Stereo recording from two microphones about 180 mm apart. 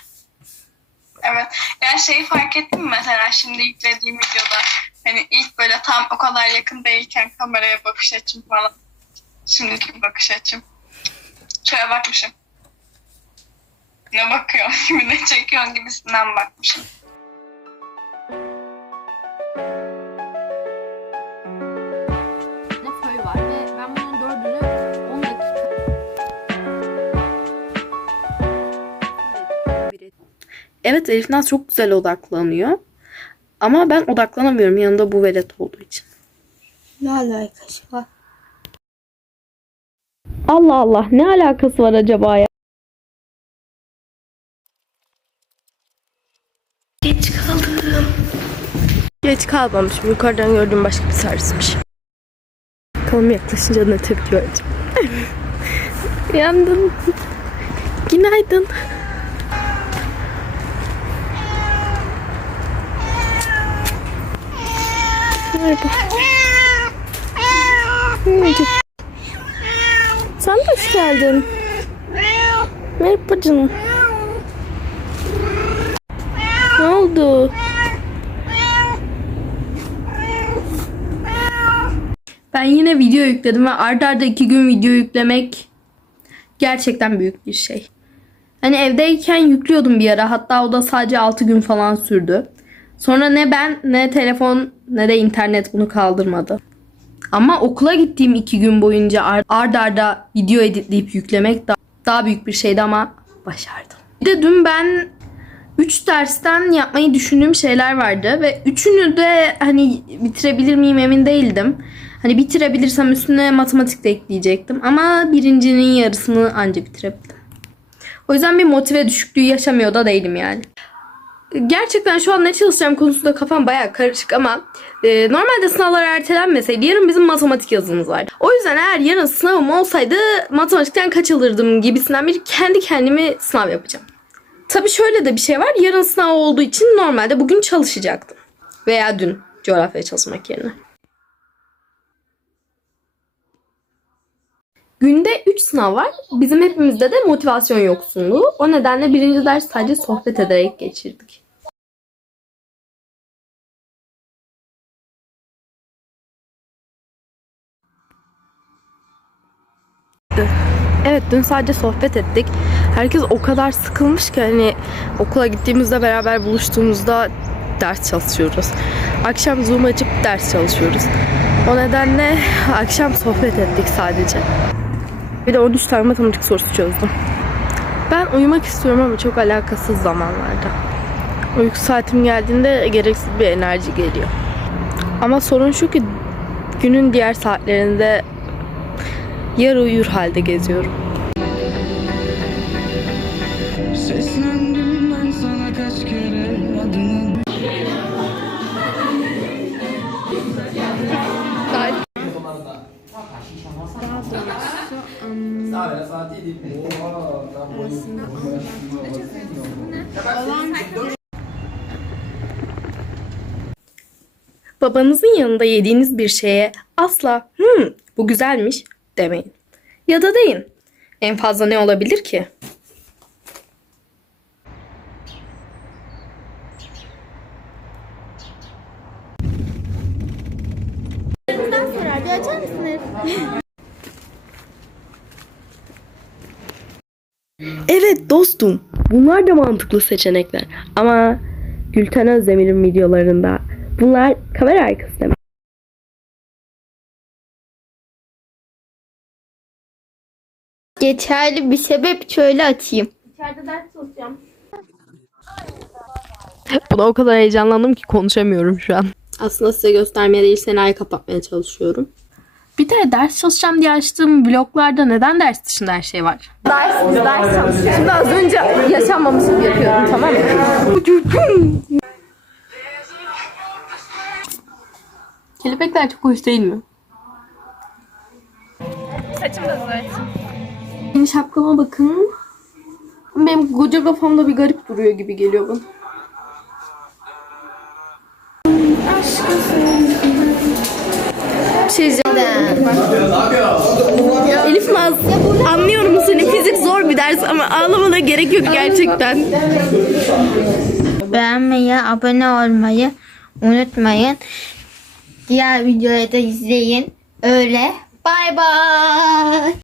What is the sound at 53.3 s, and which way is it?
Speech, 10° left (ahead or behind).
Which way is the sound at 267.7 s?
15° left (ahead or behind).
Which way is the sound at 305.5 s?
15° right (ahead or behind).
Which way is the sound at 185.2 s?
Centre (ahead or behind).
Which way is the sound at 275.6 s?
5° right (ahead or behind).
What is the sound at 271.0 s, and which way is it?
A woman's voice, centre (ahead or behind).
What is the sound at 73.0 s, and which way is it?
A woman's voice, 5° left (ahead or behind).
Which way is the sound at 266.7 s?
15° right (ahead or behind).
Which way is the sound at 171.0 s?
70° right (ahead or behind).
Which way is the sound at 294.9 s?
5° left (ahead or behind).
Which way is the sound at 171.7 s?
Centre (ahead or behind).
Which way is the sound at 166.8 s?
Centre (ahead or behind).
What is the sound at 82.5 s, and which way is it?
A woman's voice, 10° right (ahead or behind).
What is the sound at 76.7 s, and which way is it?
Speech, centre (ahead or behind).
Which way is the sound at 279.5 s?
10° left (ahead or behind).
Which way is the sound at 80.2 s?
40° right (ahead or behind).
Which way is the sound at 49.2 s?
5° right (ahead or behind).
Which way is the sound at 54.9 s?
10° left (ahead or behind).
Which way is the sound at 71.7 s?
40° right (ahead or behind).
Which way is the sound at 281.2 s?
5° right (ahead or behind).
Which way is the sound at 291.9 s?
5° left (ahead or behind).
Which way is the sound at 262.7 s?
10° right (ahead or behind).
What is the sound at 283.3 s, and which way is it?
A woman's voice, 5° right (ahead or behind).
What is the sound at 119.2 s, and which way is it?
A woman's voice, 10° right (ahead or behind).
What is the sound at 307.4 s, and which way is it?
Speech, 20° right (ahead or behind).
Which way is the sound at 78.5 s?
30° right (ahead or behind).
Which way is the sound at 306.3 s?
40° right (ahead or behind).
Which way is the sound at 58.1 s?
Centre (ahead or behind).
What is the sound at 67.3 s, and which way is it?
Cat, 5° right (ahead or behind).